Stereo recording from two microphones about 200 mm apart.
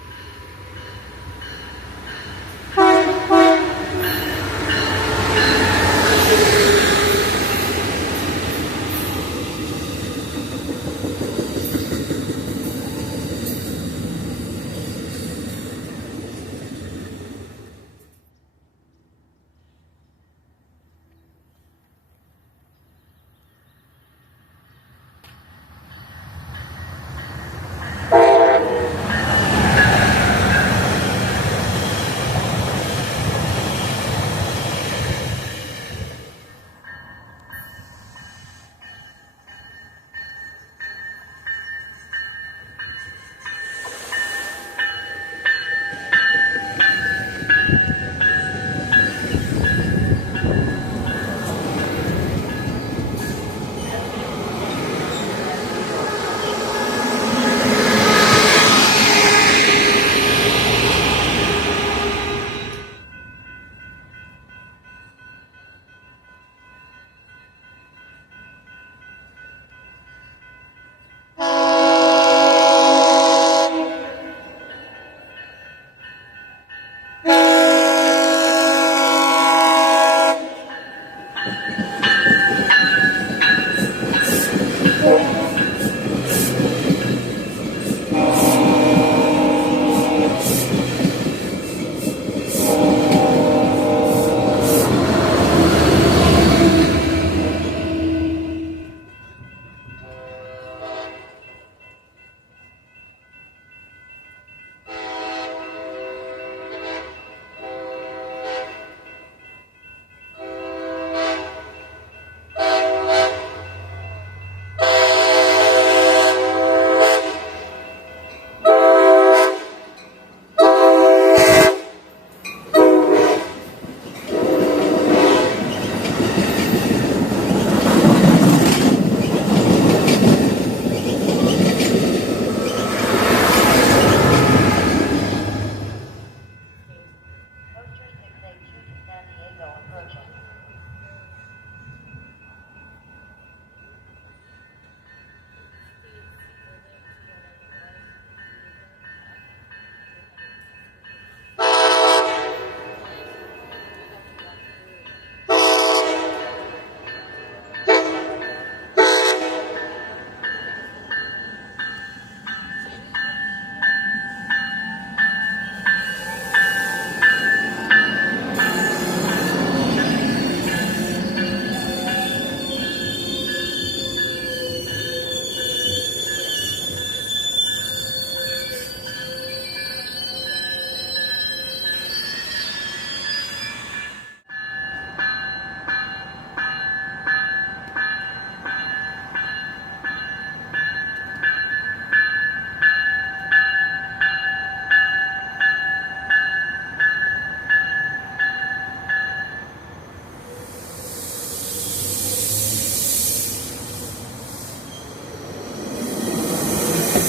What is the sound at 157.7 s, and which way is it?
Train, 20° left (ahead or behind).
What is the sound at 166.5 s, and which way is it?
Train, 5° left (ahead or behind).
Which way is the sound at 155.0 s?
20° left (ahead or behind).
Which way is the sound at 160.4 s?
15° left (ahead or behind).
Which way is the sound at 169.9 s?
40° right (ahead or behind).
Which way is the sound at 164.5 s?
10° left (ahead or behind).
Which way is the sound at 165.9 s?
10° left (ahead or behind).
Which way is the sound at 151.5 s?
20° left (ahead or behind).